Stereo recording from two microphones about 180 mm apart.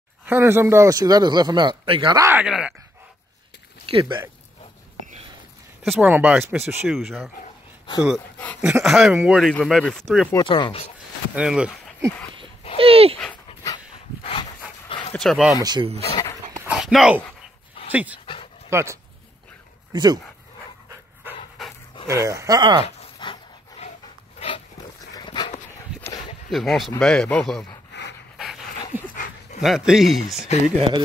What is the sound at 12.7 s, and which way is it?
Speech, 30° right (ahead or behind).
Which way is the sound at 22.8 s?
30° left (ahead or behind).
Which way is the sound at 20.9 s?
10° right (ahead or behind).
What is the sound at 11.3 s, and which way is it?
Speech, 5° right (ahead or behind).